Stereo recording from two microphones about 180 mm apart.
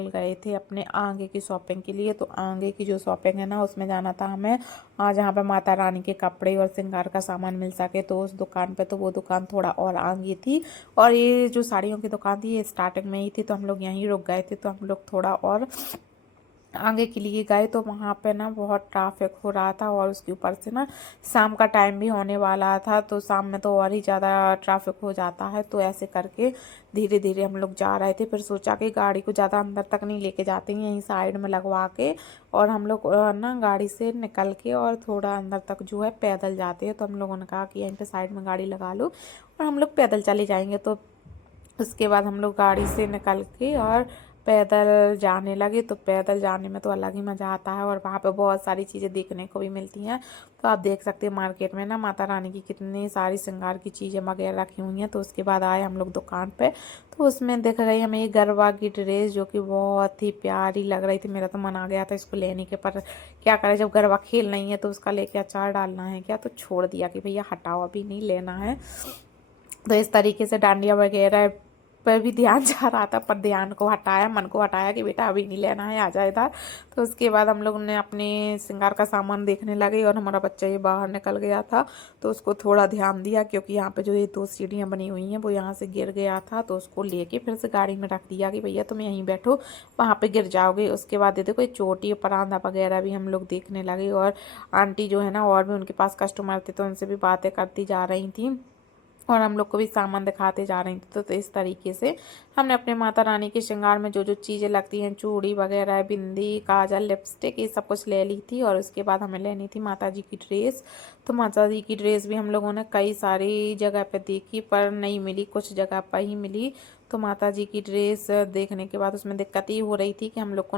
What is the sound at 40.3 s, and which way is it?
A woman's voice, 25° left (ahead or behind).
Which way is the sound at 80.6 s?
30° left (ahead or behind).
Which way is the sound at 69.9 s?
20° left (ahead or behind).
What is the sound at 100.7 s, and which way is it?
A woman's voice, 25° left (ahead or behind).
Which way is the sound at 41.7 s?
25° left (ahead or behind).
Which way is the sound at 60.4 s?
20° left (ahead or behind).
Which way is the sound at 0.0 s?
25° left (ahead or behind).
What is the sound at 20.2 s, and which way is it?
Speech, 20° left (ahead or behind).